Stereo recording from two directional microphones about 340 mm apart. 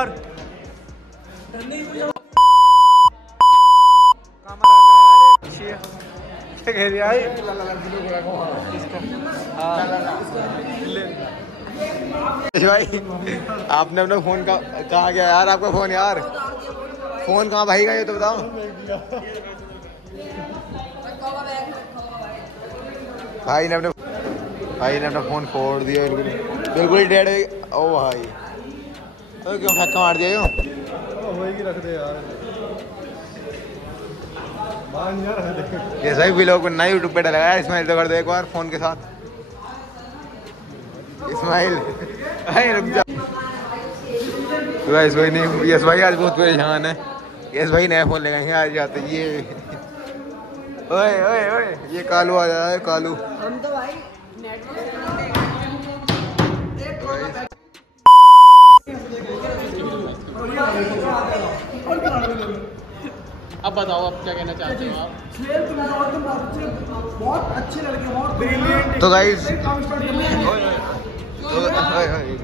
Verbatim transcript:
क्या कह रही आई भाई? आपने अपना फोन का कहाँ गया यार? आपका फोन यार, फोन कहाँ भाई का ये तो बताओ भाई ने अपने भाई ने अपना फोन फोड़ दिया बिल्कुल बिल्कुल ही डेड। ओ भाई तो क्यों फेंका मार दिया यूं? रख दे यार ये सही भी लोग नया यूट्यूब पे डाला है। इस्माइल तो कर दो एक बार फोन के साथ। इस्माइल रुक जा। तो यस भाई नहीं, यस भाई आज बहुत परेशान है। यस भाई नया फोन लगाएंगे आज जाते ये। ओए ओए ओए ये कालू आ जाए कालू। हम तो भाई अब बताओ आप क्या कहना चाहते हो आप? बहुत अच्छे लड़के, बहुत तो गाइस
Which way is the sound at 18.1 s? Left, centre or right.
Centre.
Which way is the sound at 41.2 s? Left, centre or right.
Centre.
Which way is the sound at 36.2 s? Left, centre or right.
Centre.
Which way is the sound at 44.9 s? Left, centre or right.
Centre.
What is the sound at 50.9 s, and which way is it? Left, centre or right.
A man's voice, centre.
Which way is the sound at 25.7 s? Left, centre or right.
Left.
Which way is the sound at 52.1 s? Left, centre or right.
Centre.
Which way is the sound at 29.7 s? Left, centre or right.
Centre.